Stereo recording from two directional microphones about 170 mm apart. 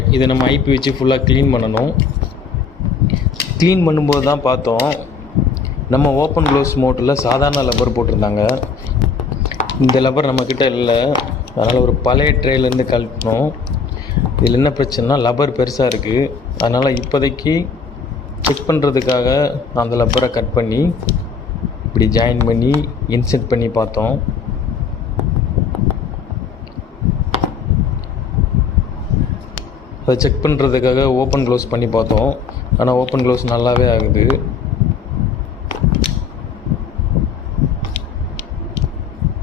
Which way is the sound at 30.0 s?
20° left (ahead or behind).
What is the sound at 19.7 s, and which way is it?
A man's voice, 20° left (ahead or behind).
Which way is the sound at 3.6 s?
20° left (ahead or behind).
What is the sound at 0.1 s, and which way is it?
Speech, 25° left (ahead or behind).